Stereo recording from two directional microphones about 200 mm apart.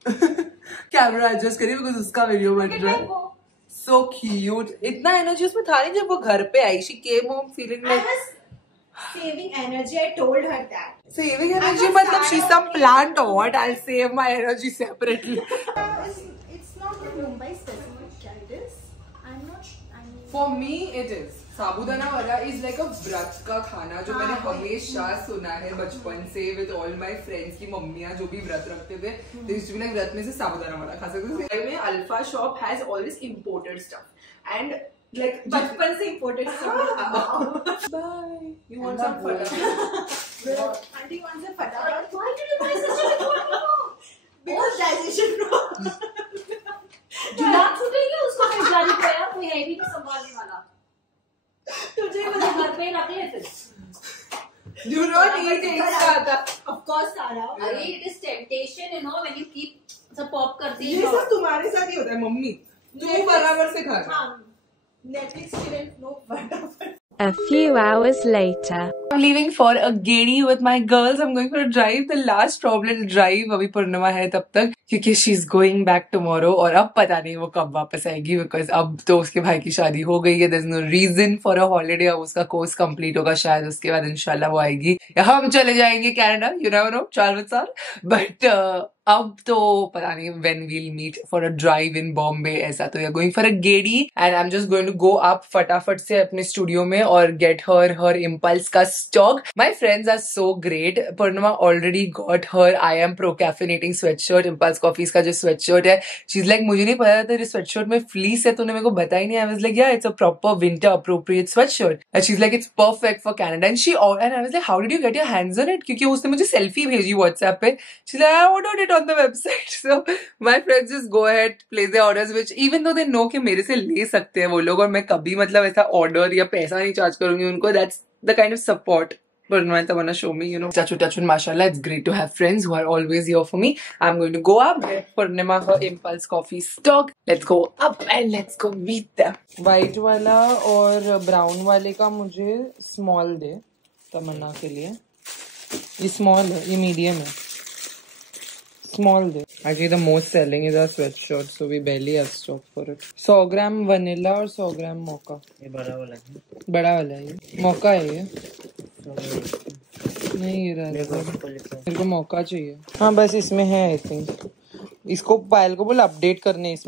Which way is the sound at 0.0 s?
15° left (ahead or behind).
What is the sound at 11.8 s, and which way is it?
A woman's voice, centre (ahead or behind).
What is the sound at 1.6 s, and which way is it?
A woman's voice, 10° left (ahead or behind).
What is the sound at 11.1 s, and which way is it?
A woman's voice, 20° left (ahead or behind).